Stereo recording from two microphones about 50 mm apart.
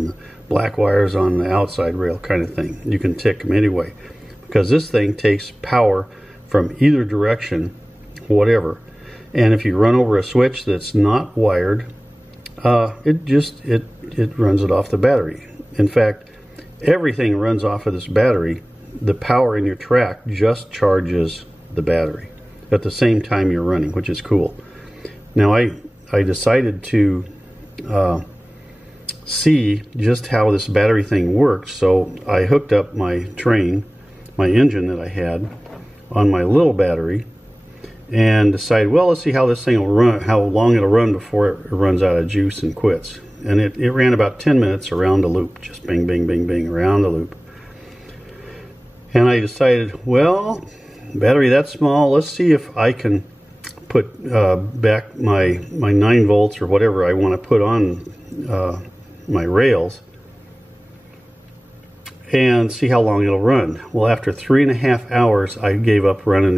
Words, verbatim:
black wires on the outside rail kind of thing. You can tick them anyway, because this thing takes power from either direction, whatever. And if you run over a switch that's not wired, uh, it just it it runs it off the battery. In fact, everything runs off of this battery. The power in your track just charges the battery at the same time you're running, which is cool. Now I I decided to uh, see just how this battery thing works, so I hooked up my train, my engine that I had, on my little battery, and decided, well, let's see how this thing will run, how long it'll run before it runs out of juice and quits. And it, it ran about ten minutes around the loop, just bing, bing, bing, bing, around the loop. And I decided, well, battery that small, let's see if I can put uh, back my my nine volts or whatever I want to put on uh, my rails, and see how long it'll run. Well, after three and a half hours, I gave up running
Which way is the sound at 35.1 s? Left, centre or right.
Centre.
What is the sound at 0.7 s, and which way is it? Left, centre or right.
Speech, right.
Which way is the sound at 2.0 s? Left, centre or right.
Centre.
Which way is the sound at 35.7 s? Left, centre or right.
Centre.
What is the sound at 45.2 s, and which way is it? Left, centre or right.
Speech, centre.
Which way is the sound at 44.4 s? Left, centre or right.
Centre.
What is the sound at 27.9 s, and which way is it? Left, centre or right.
Speech, right.